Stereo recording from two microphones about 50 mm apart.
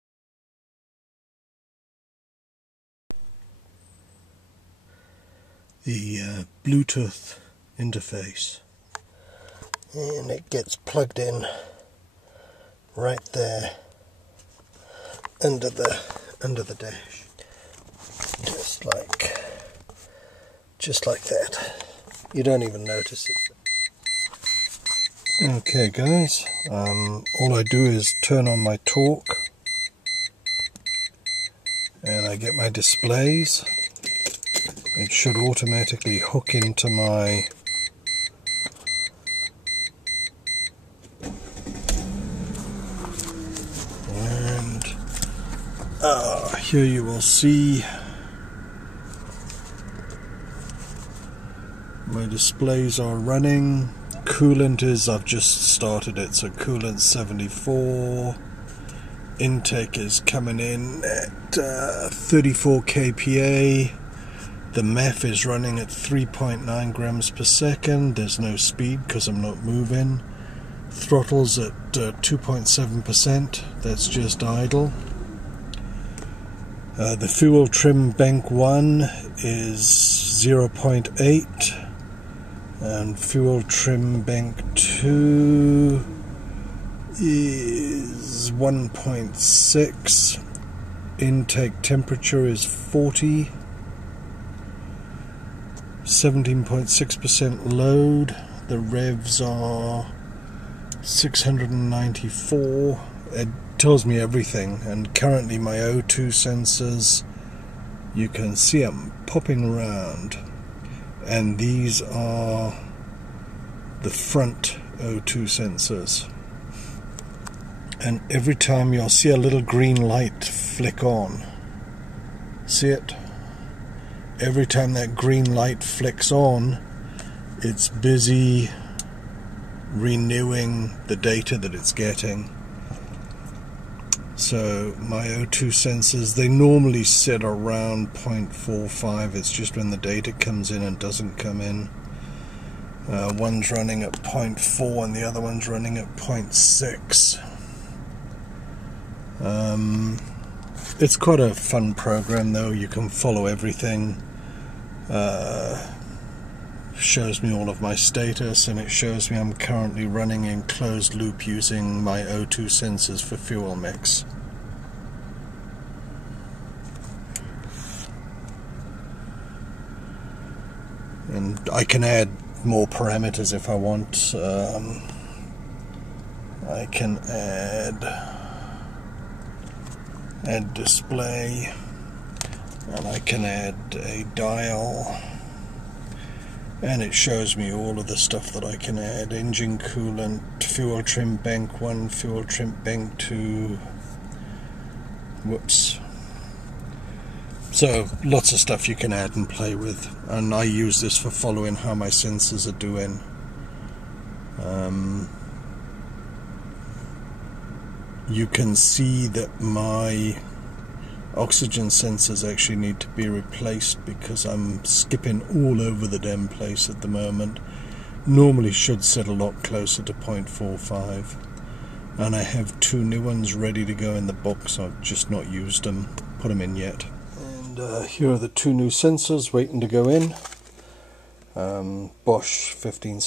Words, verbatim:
the uh, Bluetooth interface, and it gets plugged in right there under the under the dash, just like just like that. You don't even notice it. Okay guys, um, all I do is turn on my torque and I get my displays. It should automatically hook into my and uh, here you will see my displays are running. Coolant is, I've just started it, so coolant seventy-four. Intake is coming in at uh, thirty-four K P A. The M E F is running at three point nine grams per second. There's no speed because I'm not moving. Throttle's at uh, two point seven percent. That's just idle. Uh, the fuel trim bank one is zero point eight. And fuel trim bank two is one point six. Intake temperature is forty. seventeen point six percent load. The revs are six hundred ninety-four. It tells me everything, and currently my O two sensors, you can see them popping around, and these are the front O two sensors, and every time you'll see a little green light flick on. See it? Every time that green light flicks on, it's busy renewing the data that it's getting. So my O two sensors, they normally sit around zero point four five. It's just when the data comes in and doesn't come in. Uh, one's running at zero point four and the other one's running at zero point six. Um, it's quite a fun program though. You can follow everything. Uh, shows me all of my status, and it shows me I'm currently running in closed loop using my O two sensors for fuel mix. And I can add more parameters if I want. Um, I can add add display, and I can add a dial, and it shows me all of the stuff that I can add. Engine coolant, fuel trim bank one, fuel trim bank two, whoops. So lots of stuff you can add and play with, and I use this for following how my sensors are doing. Um, you can see that my oxygen sensors actually need to be replaced because I'm skipping all over the damn place at the moment. Normally should sit a lot closer to zero point four five, and I have two new ones ready to go in the box. I've just not used them, put them in yet. And uh, here are the two new sensors waiting to go in. Um, Bosch fifteen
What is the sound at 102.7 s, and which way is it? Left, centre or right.
Speech, centre.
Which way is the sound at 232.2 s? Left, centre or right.
Right.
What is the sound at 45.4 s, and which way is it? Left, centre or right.
Vehicle, centre.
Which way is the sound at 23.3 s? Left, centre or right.
Left.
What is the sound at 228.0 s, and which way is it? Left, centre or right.
Speech, centre.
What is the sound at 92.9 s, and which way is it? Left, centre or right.
Speech, centre.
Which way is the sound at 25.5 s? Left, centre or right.
Right.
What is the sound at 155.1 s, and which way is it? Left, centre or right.
Speech, centre.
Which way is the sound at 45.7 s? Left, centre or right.
Centre.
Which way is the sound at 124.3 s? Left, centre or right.
Centre.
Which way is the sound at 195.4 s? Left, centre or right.
Centre.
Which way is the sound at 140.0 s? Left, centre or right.
Centre.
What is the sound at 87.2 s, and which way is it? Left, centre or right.
Speech, centre.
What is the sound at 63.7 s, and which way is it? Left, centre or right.
Speech, centre.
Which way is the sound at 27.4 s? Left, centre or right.
Right.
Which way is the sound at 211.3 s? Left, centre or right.
Centre.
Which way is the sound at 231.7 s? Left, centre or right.
Right.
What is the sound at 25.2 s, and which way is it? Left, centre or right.
Vehicle, centre.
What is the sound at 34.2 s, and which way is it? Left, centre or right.
Vehicle, right.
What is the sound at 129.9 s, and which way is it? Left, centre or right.
Speech, centre.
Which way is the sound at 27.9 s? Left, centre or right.
Right.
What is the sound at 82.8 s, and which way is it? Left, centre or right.
Speech, centre.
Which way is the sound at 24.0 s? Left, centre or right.
Centre.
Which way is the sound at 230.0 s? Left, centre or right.
Centre.